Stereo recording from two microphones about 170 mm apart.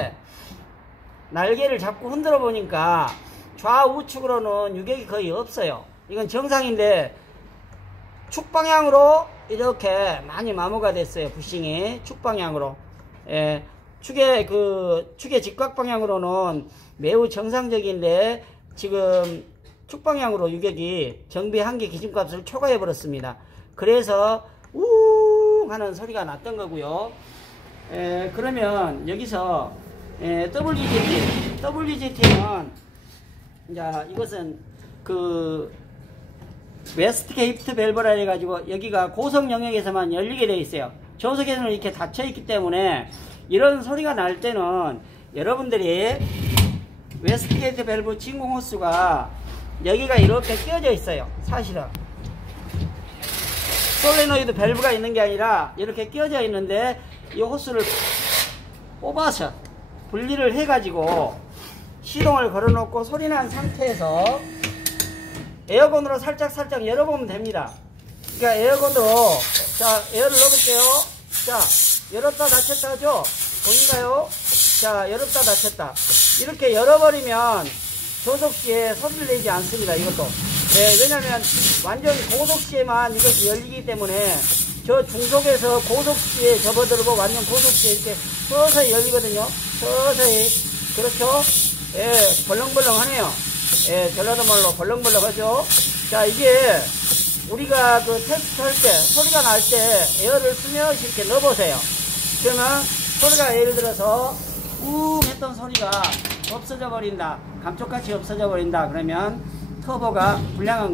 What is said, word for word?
날개를 자꾸 흔들어 보니까 좌우측으로는 유격이 거의 없어요. 이건 정상인데 축방향으로 이렇게 많이 마모가 됐어요. 부싱이 축방향으로. 예, 축의 그 축의 직각 방향으로는 매우 정상적인데 지금 축방향으로 유격이 정비 한계 기준값을 초과해 버렸습니다. 그래서 우웅 하는 소리가 났던 거고요. 에, 그러면 여기서 에, 더블유지티 더블유지티는 이제 이것은 그 웨스트 게이트 밸브라 해가지고 여기가 고속 영역에서만 열리게 되어 있어요. 조석에서는 이렇게 닫혀 있기 때문에 이런 소리가 날 때는 여러분들이 웨스트 게이트 밸브 진공 호스가 여기가 이렇게 끼어져 있어요. 사실은 솔레노이드 밸브가 있는 게 아니라 이렇게 끼어져 있는데 이 호스를 뽑아서 분리를 해 가지고 시동을 걸어 놓고 소리난 상태에서 에어건으로 살짝 살짝 열어보면 됩니다. 그러니까 에어건으로 자 에어를 넣어볼게요. 자 열었다 닫혔다 하죠. 보인가요? 자 열었다 닫혔다 이렇게 열어버리면 조속시에 소리를 내지 않습니다. 이것도 네, 왜냐면 완전 고속시에만 이것이 열리기 때문에 저 중속에서 고속시에 접어들고 완전 고속시에 이렇게 서서히 열리거든요. 서서히 그렇죠. 예, 벌렁벌렁 하네요. 예, 전라도 말로 벌렁벌렁 하죠. 자, 이게 우리가 그 테스트 할 때 소리가 날 때 에어를 스며시 이렇게 넣어보세요. 그러면 소리가 예를 들어서 우 했던 소리가 없어져 버린다. 감쪽같이 없어져 버린다. 그러면 터보가 불량한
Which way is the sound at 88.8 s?
10° left (ahead or behind).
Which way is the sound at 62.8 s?
20° left (ahead or behind).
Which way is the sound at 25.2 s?
5° left (ahead or behind).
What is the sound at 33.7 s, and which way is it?
Speech, 5° left (ahead or behind).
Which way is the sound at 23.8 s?
15° left (ahead or behind).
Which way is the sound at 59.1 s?
Centre (ahead or behind).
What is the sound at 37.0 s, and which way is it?
Speech, 5° left (ahead or behind).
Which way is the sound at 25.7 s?
15° left (ahead or behind).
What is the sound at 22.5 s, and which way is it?
Speech, 10° left (ahead or behind).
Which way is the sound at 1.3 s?
15° left (ahead or behind).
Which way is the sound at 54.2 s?
Centre (ahead or behind).